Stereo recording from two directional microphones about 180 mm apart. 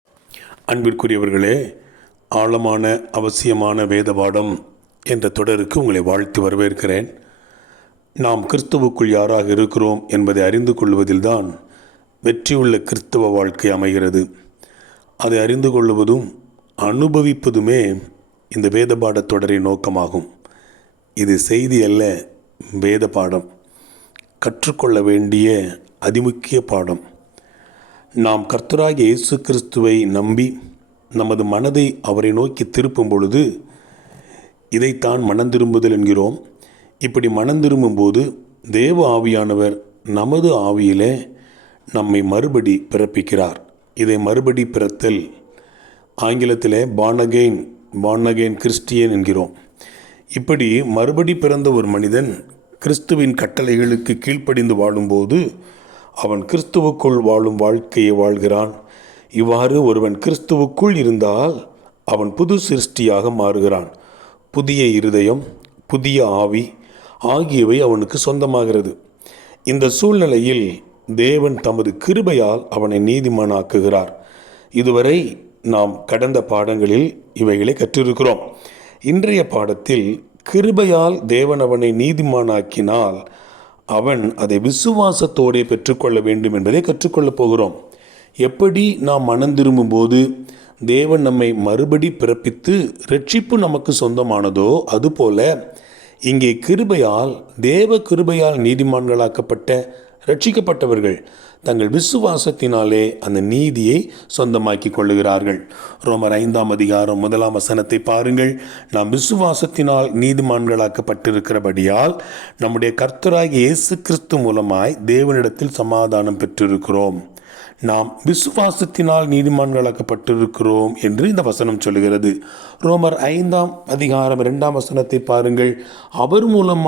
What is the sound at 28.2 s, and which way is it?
Speech, 35° right (ahead or behind).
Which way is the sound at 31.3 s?
40° right (ahead or behind).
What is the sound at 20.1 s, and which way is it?
Speech, 25° right (ahead or behind).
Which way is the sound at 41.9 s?
25° right (ahead or behind).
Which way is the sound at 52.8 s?
40° right (ahead or behind).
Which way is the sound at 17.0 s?
40° right (ahead or behind).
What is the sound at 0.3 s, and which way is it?
A man's voice, 40° right (ahead or behind).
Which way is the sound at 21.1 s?
40° right (ahead or behind).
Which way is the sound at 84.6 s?
25° right (ahead or behind).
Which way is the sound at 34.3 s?
40° right (ahead or behind).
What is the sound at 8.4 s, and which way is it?
Speech, 40° right (ahead or behind).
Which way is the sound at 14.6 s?
45° right (ahead or behind).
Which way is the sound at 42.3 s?
35° right (ahead or behind).